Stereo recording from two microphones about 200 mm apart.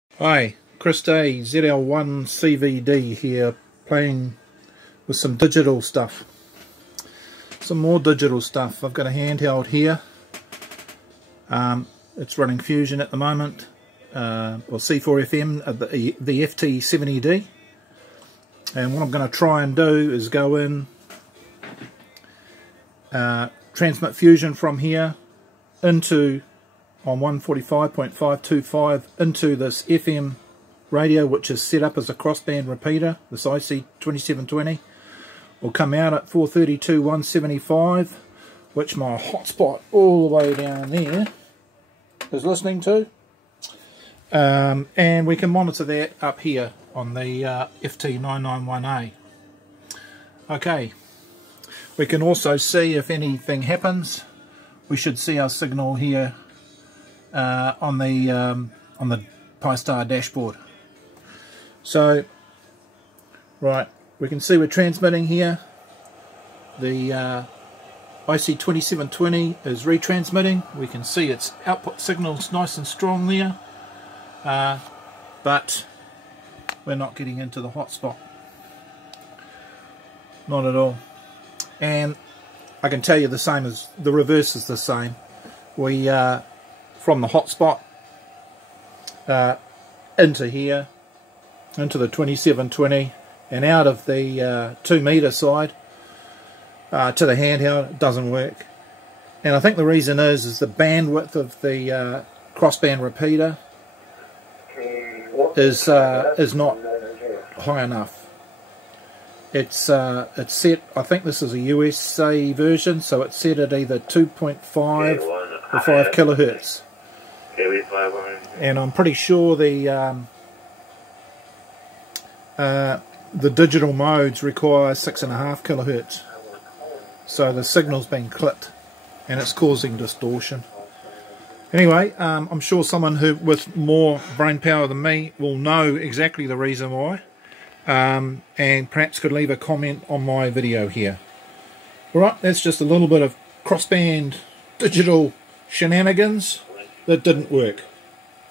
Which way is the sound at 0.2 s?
5° right (ahead or behind).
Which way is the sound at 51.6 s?
10° right (ahead or behind).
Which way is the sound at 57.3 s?
20° right (ahead or behind).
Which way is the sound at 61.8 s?
20° right (ahead or behind).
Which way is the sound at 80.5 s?
15° right (ahead or behind).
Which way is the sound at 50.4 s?
Centre (ahead or behind).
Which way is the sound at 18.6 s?
15° right (ahead or behind).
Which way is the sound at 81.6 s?
15° right (ahead or behind).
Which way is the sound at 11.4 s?
15° right (ahead or behind).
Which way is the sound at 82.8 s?
15° right (ahead or behind).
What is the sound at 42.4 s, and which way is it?
Speech, 15° right (ahead or behind).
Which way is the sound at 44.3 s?
20° right (ahead or behind).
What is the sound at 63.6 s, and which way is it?
Speech, 15° right (ahead or behind).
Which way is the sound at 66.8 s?
15° right (ahead or behind).